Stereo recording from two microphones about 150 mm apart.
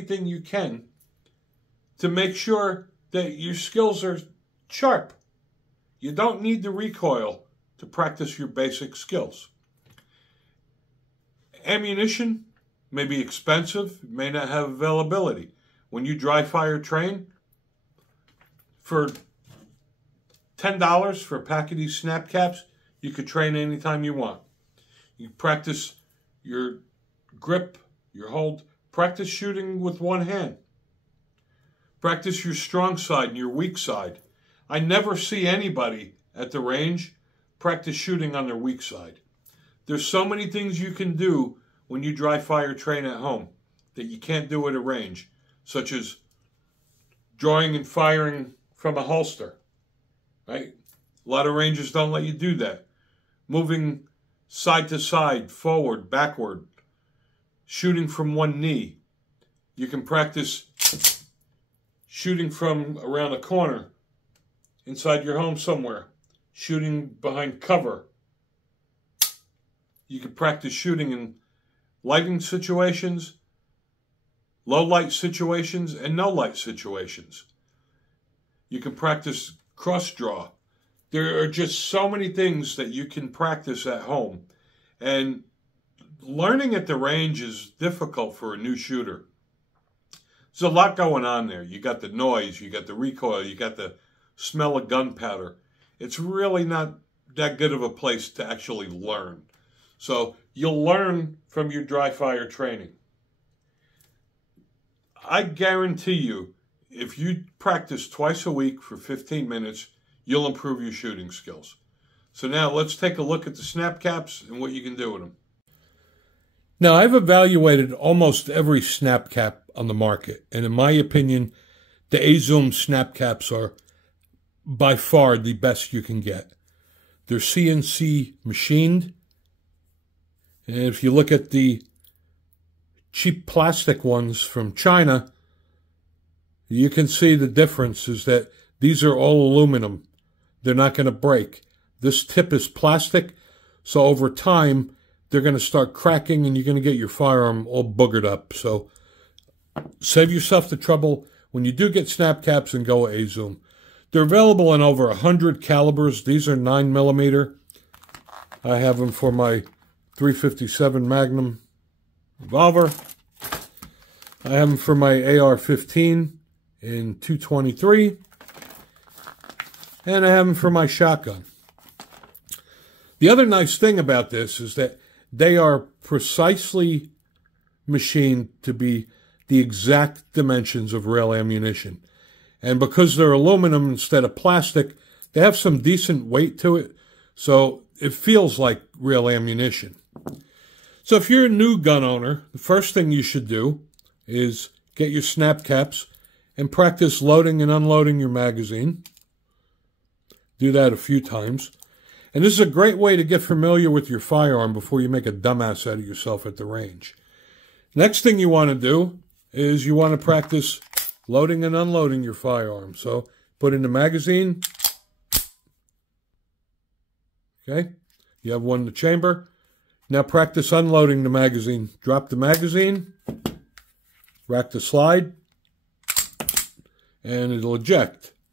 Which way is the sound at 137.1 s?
35° right (ahead or behind).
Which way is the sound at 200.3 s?
40° right (ahead or behind).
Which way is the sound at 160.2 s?
30° right (ahead or behind).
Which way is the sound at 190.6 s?
40° right (ahead or behind).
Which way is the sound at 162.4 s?
40° right (ahead or behind).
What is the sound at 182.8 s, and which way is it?
Speech, 35° right (ahead or behind).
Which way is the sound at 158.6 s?
35° right (ahead or behind).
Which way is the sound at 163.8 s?
20° right (ahead or behind).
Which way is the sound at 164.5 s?
35° right (ahead or behind).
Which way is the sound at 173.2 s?
40° right (ahead or behind).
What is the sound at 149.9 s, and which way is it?
Speech, 55° right (ahead or behind).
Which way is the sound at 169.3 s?
25° right (ahead or behind).